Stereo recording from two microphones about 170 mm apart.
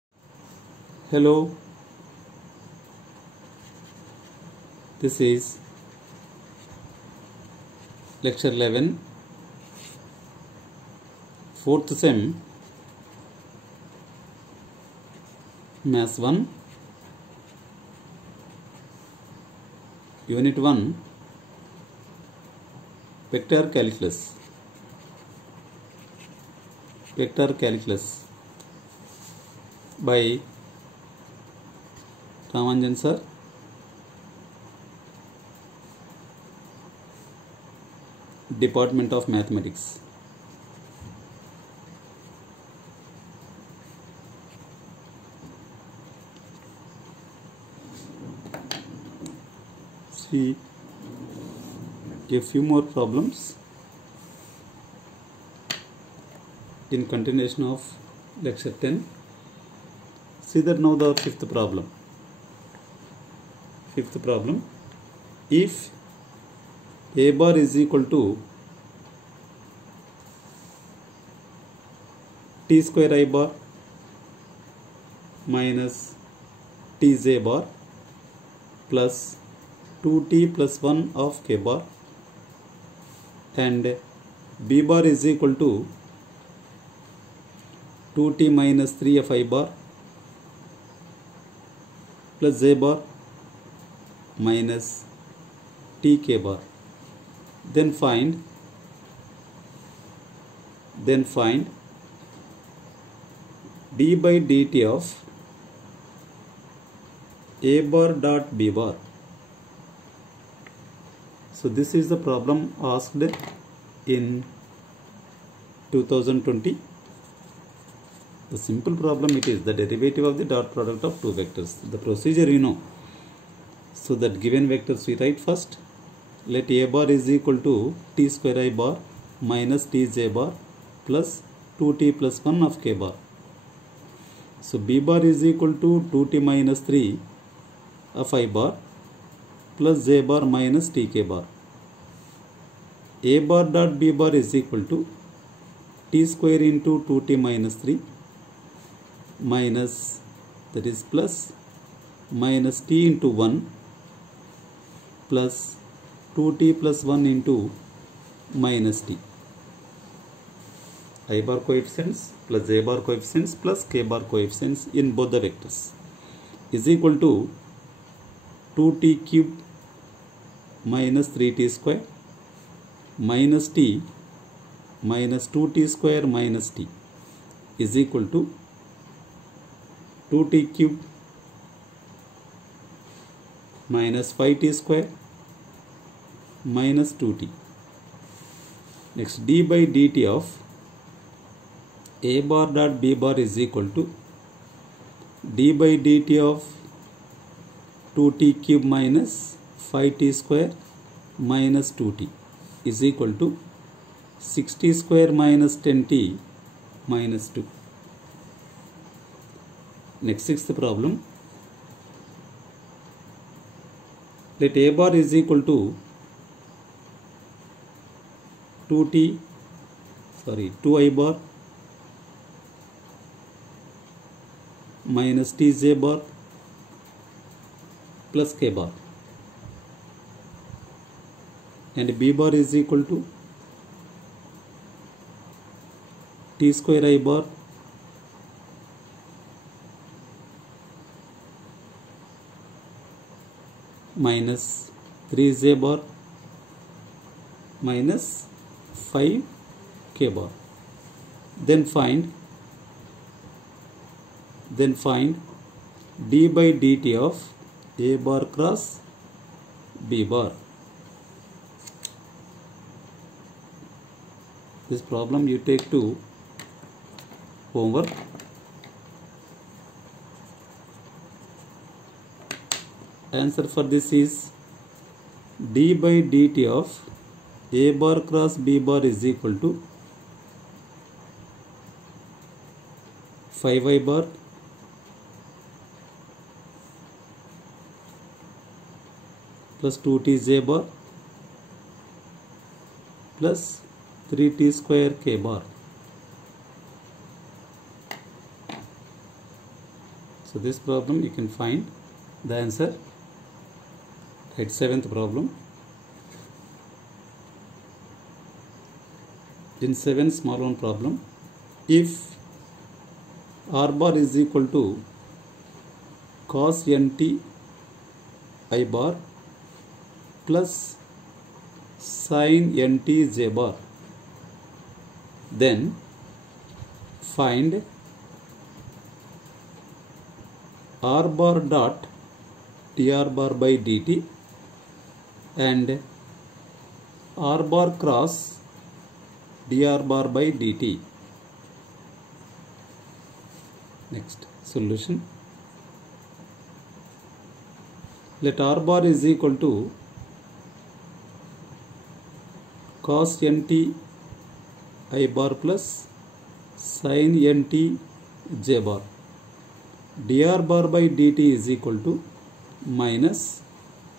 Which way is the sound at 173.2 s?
30° right (ahead or behind).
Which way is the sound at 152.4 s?
30° right (ahead or behind).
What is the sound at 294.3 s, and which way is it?
Speech, 25° right (ahead or behind).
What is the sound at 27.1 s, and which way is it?
Speech, 25° right (ahead or behind).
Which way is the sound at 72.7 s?
35° right (ahead or behind).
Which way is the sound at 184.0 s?
35° right (ahead or behind).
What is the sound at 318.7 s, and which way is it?
Speech, 30° right (ahead or behind).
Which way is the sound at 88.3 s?
35° right (ahead or behind).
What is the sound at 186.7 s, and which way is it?
Speech, 35° right (ahead or behind).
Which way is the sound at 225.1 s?
35° right (ahead or behind).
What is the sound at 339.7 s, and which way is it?
Speech, 25° right (ahead or behind).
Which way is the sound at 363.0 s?
30° right (ahead or behind).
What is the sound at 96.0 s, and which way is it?
Speech, 35° right (ahead or behind).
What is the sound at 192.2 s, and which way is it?
Speech, 35° right (ahead or behind).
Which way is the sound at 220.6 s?
40° right (ahead or behind).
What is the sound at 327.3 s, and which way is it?
Speech, 30° right (ahead or behind).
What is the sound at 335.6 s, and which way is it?
Speech, 30° right (ahead or behind).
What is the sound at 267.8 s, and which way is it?
Speech, 20° right (ahead or behind).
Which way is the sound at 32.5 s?
30° right (ahead or behind).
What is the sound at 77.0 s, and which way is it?
Speech, 35° right (ahead or behind).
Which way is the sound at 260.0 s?
30° right (ahead or behind).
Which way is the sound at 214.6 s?
40° right (ahead or behind).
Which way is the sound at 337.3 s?
25° right (ahead or behind).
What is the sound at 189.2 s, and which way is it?
Speech, 35° right (ahead or behind).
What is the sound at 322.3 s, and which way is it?
Speech, 30° right (ahead or behind).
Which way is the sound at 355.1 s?
30° right (ahead or behind).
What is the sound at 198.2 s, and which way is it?
Speech, 35° right (ahead or behind).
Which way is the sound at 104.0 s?
35° right (ahead or behind).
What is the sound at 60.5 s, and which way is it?
Speech, 20° right (ahead or behind).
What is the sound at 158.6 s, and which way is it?
Speech, 25° right (ahead or behind).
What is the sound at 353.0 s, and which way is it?
Speech, 30° right (ahead or behind).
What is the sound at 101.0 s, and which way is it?
Speech, 35° right (ahead or behind).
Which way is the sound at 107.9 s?
45° right (ahead or behind).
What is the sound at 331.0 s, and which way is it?
Speech, 30° right (ahead or behind).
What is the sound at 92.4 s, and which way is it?
Speech, 40° right (ahead or behind).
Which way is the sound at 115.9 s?
35° right (ahead or behind).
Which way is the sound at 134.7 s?
35° right (ahead or behind).